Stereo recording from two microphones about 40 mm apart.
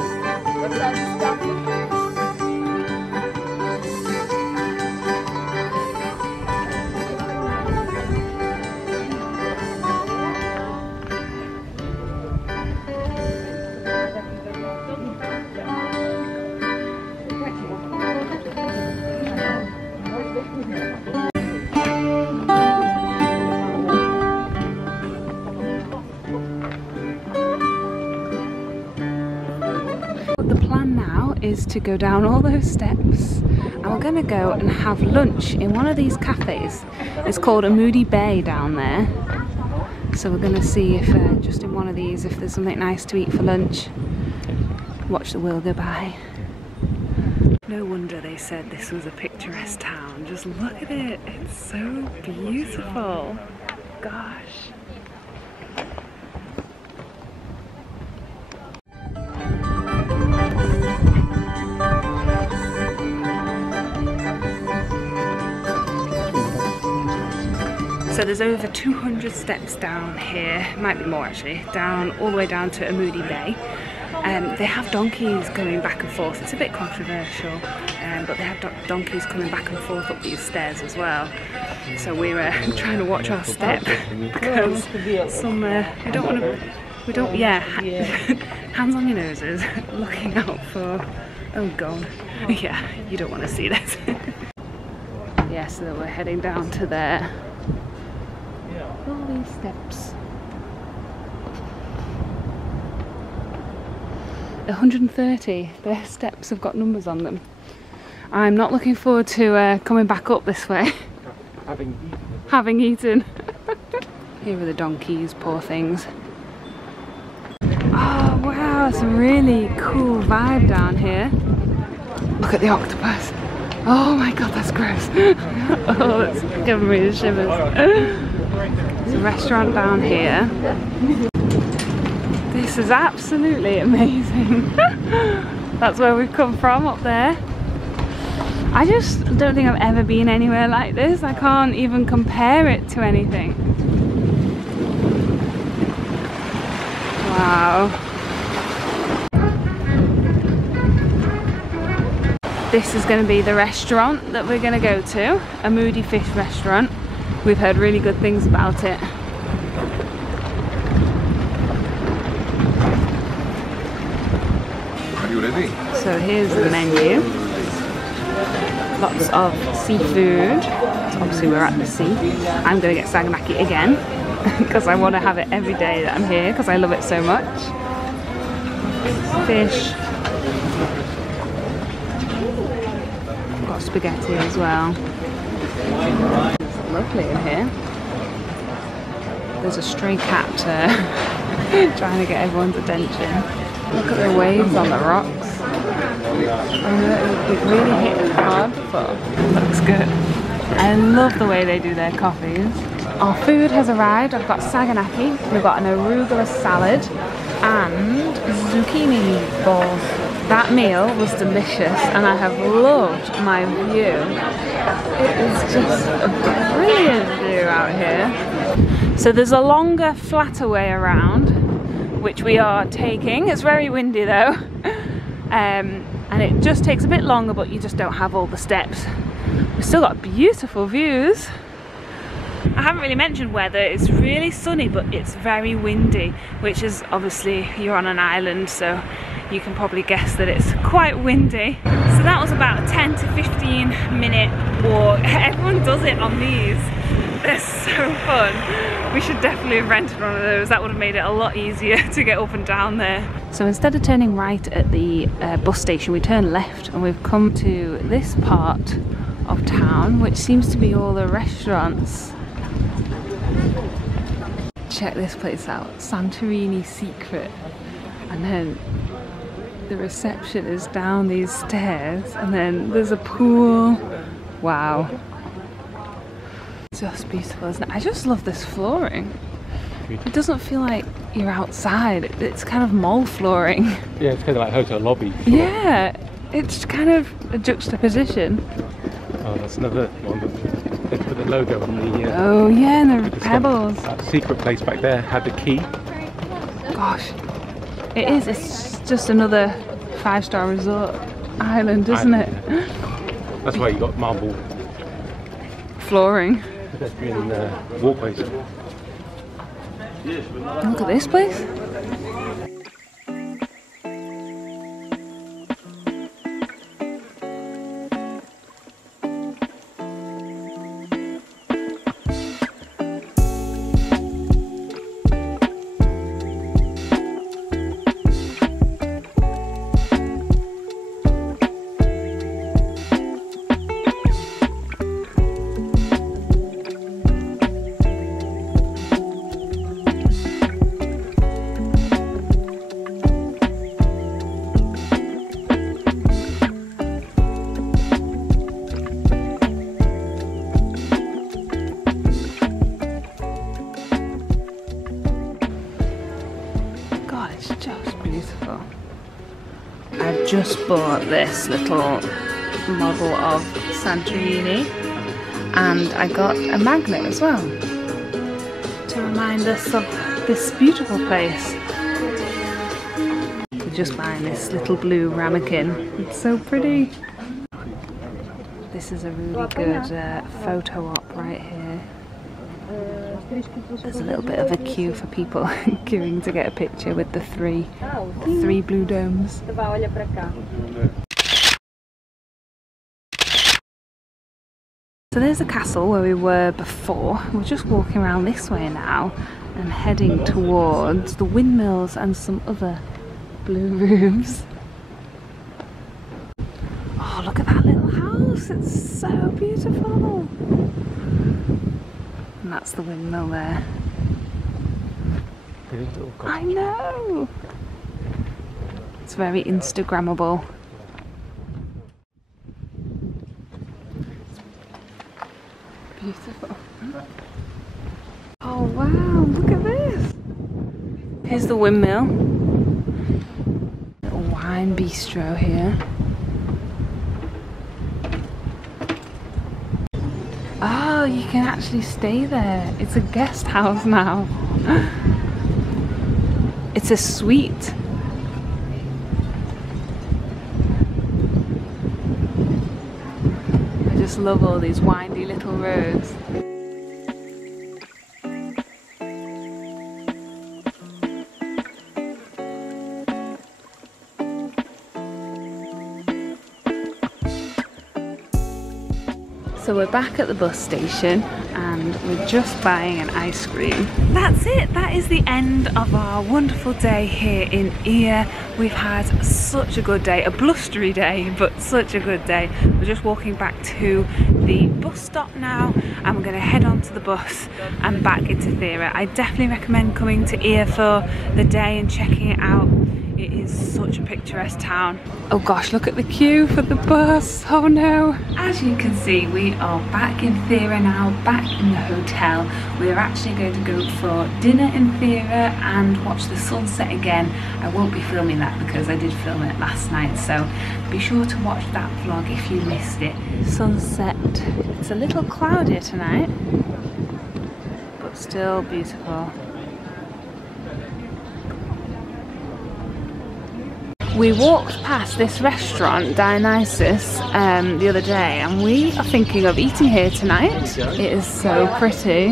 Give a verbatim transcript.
Is to go down all those steps, and we're gonna go and have lunch in one of these cafes. It's called a Moody Bay down there, so we're gonna see if uh, just in one of these if there's something nice to eat for lunch. Watch the world go by. No wonder they said this was a picturesque town. Just look at it, it's so beautiful. Gosh. So there's over two hundred steps down here, might be more actually, down all the way down to a Moody Bay. Um, they have donkeys going back and forth. It's a bit controversial, um, but they have do donkeys coming back and forth up these stairs as well. So we're uh, trying to watch our step because some uh, we don't want to, we don't, yeah, hands on your noses, looking out for, oh god, yeah, you don't want to see this. Yeah, so we're heading down to there. All these steps. one hundred and thirty, their steps have got numbers on them. I'm not looking forward to uh, coming back up this way. Having eaten. Having eaten. Here are the donkeys, poor things. Oh wow, it's a really cool vibe down here. Look at the octopus. Oh my god, that's gross. Oh, that's giving me the shivers. There's a restaurant down here. This is absolutely amazing. That's where we've come from, up there. I just don't think I've ever been anywhere like this. I can't even compare it to anything. Wow. This is going to be the restaurant that we're going to go to, a Moody Fish restaurant. We've heard really good things about it. Are you ready? So here's the menu. Lots of seafood. So obviously we're at the sea. I'm going to get sagamaki again because I want to have it every day that I'm here because I love it so much. Fish. Got spaghetti as well. It's lovely in here. There's a stray cat uh, trying to get everyone's attention. Look at the waves on the rocks. I know it really hit hard before. Looks good. I love the way they do their coffees. Our food has arrived. I've got saganaki, we've got an arugula salad and zucchini meatballs. That meal was delicious and I have loved my view. It is just a brilliant view out here. So there's a longer, flatter way around, which we are taking. It's very windy though. Um, and it just takes a bit longer, but you just don't have all the steps. We've still got beautiful views. I haven't really mentioned weather. It's really sunny, but it's very windy, which is obviously, you're on an island, so you can probably guess that it's quite windy. So that was about a ten to fifteen minute walk. Everyone does it on these. They're so fun. We should definitely have rented one of those. That would have made it a lot easier to get up and down there. So instead of turning right at the uh, bus station, we turn left and we've come to this part of town, which seems to be all the restaurants. Check this place out, Santorini Secret. And then the reception is down these stairs and then there's a pool. Wow. Just beautiful, isn't it? I just love this flooring. It doesn't feel like you're outside. It's kind of mall flooring. Yeah, it's kind of like hotel lobby floor. Yeah, it's kind of a juxtaposition. Oh, that's another one. They put the logo on the... Uh, oh yeah, and the pebbles. That secret place back there had the key. Gosh, it is. It's just another five-star resort island, isn't island, it? Yeah. That's why you got marble flooring. Pedestrian uh, walkways. Look at this place. I've just bought this little model of Santorini, and I got a magnet as well to remind us of this beautiful place. We're just buying this little blue ramekin. It's so pretty. This is a really good uh, photo op right here. There's a little bit of a queue for people queuing to get a picture with the three, the three blue domes. So there's the castle where we were before. We're just walking around this way now and heading towards the windmills and some other blue roofs. Oh, look at that little house. It's so beautiful. And that's the windmill there. I know! It's very Instagrammable. Beautiful. Oh wow, look at this! Here's the windmill. Little wine bistro here. Oh, you can actually stay there. It's a guest house now. It's a suite. I just love all these windy little roads. So we're back at the bus station and we're just buying an ice cream. That's it, that is the end of our wonderful day here in Oia. We've had such a good day, a blustery day, but such a good day. We're just walking back to the bus stop now and we're going to head on to the bus and back into Thera. I definitely recommend coming to Oia for the day and checking it out. It is such a picturesque town. Oh gosh, look at the queue for the bus. Oh no. As you can see, we are back in Thera now, back in the hotel. We're actually going to go for dinner in Thera and watch the sunset again. I won't be filming that because I did film it last night, so be sure to watch that vlog if you missed it. Sunset. It's a little cloudier tonight, but still beautiful. We walked past this restaurant, Dionysus, um, the other day, and we are thinking of eating here tonight. It is so pretty.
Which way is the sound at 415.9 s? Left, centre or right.
Centre.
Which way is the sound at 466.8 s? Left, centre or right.
Centre.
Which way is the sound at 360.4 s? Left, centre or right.
Centre.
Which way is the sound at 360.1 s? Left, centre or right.
Centre.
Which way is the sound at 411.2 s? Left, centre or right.
Centre.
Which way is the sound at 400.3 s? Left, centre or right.
Centre.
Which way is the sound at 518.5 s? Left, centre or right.
Centre.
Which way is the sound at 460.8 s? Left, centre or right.
Centre.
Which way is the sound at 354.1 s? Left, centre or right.
Centre.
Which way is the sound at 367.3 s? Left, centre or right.
Centre.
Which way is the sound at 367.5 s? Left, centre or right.
Centre.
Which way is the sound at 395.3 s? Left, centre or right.
Centre.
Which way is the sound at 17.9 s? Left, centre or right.
Left.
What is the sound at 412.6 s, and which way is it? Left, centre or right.
Speech, centre.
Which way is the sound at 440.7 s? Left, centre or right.
Centre.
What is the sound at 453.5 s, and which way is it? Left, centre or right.
Vehicle, centre.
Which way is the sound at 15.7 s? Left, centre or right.
Left.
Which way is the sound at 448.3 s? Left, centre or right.
Centre.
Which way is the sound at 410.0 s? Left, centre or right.
Centre.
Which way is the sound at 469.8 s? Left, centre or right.
Centre.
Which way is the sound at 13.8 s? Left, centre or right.
Centre.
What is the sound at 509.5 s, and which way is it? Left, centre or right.
Speech, centre.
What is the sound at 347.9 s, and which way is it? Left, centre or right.
Music, centre.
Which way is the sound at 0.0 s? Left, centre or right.
Centre.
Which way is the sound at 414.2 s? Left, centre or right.
Right.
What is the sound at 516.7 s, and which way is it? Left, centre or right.
Speech, right.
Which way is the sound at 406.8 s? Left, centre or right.
Centre.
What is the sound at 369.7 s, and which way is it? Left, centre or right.
Speech, centre.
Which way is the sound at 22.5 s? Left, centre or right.
Right.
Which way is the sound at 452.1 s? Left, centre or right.
Centre.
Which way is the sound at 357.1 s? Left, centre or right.
Centre.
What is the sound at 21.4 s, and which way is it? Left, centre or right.
Music, centre.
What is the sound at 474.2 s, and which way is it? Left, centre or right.
Speech, centre.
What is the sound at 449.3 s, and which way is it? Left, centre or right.
Clip-clop, centre.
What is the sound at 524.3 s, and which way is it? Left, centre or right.
Speech, centre.